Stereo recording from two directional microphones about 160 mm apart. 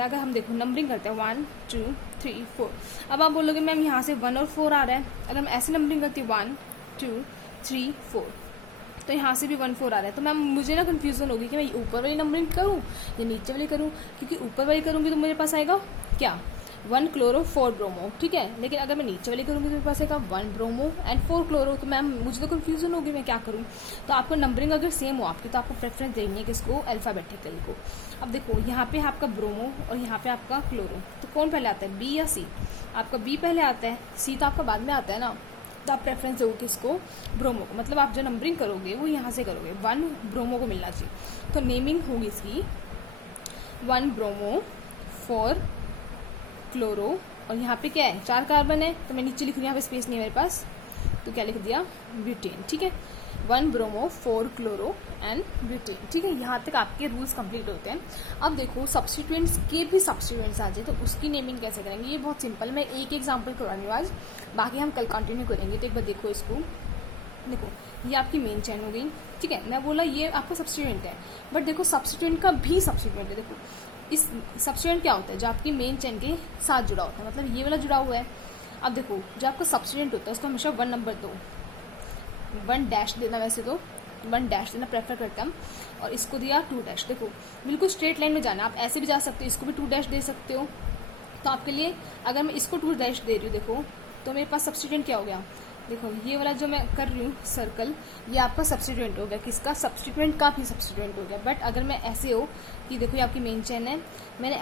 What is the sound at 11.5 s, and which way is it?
Speech, 35° left (ahead or behind).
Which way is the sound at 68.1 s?
30° left (ahead or behind).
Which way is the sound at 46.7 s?
35° left (ahead or behind).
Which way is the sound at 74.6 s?
30° left (ahead or behind).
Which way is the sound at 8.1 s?
45° left (ahead or behind).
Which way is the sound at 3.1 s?
40° left (ahead or behind).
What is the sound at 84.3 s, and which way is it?
A woman's voice, 35° left (ahead or behind).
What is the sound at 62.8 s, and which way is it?
A woman's voice, 25° left (ahead or behind).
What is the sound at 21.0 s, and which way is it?
A woman's voice, 30° left (ahead or behind).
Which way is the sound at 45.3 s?
35° left (ahead or behind).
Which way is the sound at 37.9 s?
40° left (ahead or behind).